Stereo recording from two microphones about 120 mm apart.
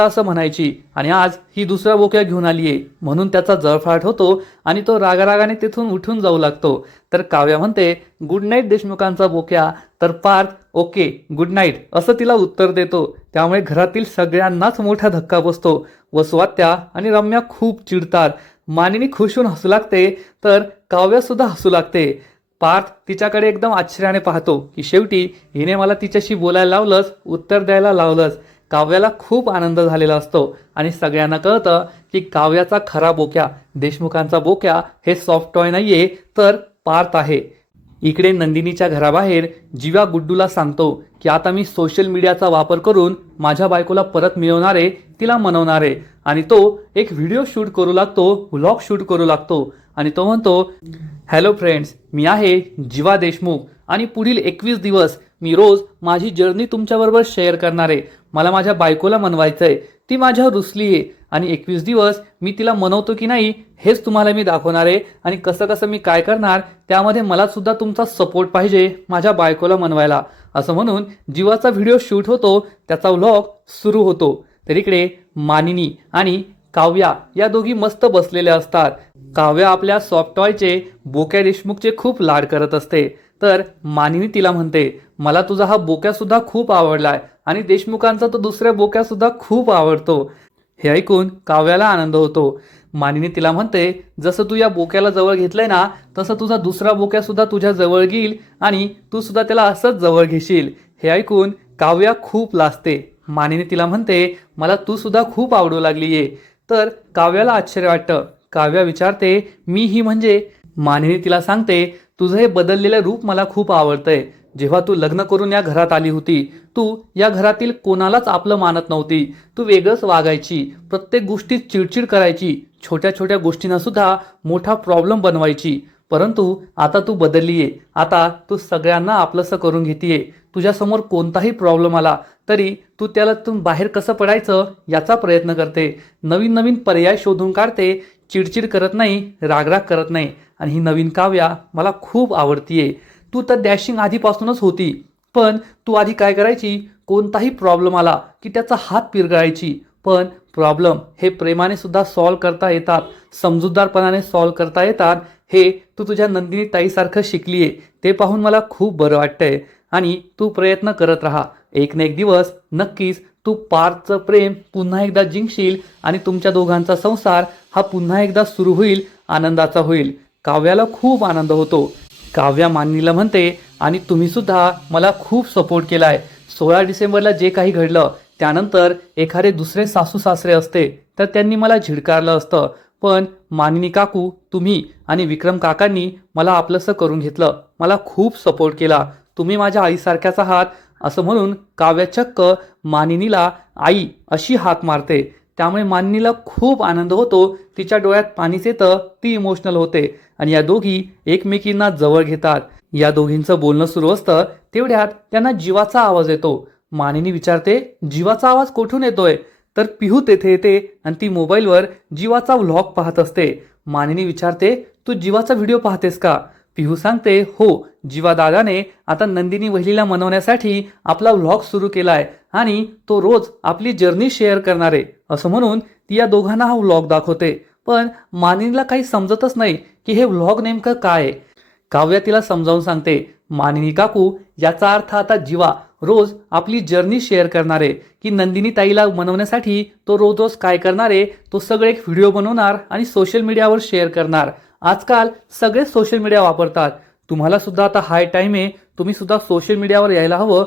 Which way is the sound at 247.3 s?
10° left (ahead or behind).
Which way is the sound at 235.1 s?
25° right (ahead or behind).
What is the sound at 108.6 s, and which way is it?
Speech, 30° right (ahead or behind).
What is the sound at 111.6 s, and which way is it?
Speech, 30° right (ahead or behind).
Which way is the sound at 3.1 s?
40° right (ahead or behind).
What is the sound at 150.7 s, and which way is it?
Speech, 35° right (ahead or behind).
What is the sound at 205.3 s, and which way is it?
Speech, 30° right (ahead or behind).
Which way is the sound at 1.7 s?
35° right (ahead or behind).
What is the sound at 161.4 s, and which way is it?
Speech, 30° right (ahead or behind).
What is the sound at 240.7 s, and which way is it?
Speech, 25° right (ahead or behind).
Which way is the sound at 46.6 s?
30° right (ahead or behind).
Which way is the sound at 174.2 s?
40° right (ahead or behind).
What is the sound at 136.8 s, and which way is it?
Speech, 30° right (ahead or behind).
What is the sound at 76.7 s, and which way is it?
Speech, 40° right (ahead or behind).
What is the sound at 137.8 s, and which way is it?
Speech, centre (ahead or behind).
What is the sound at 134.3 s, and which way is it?
Speech, 30° right (ahead or behind).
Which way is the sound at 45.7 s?
20° right (ahead or behind).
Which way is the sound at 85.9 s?
40° right (ahead or behind).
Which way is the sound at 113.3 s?
25° right (ahead or behind).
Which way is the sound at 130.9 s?
35° right (ahead or behind).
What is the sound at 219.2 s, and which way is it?
Speech, 25° right (ahead or behind).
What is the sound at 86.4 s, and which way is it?
Speech, 10° right (ahead or behind).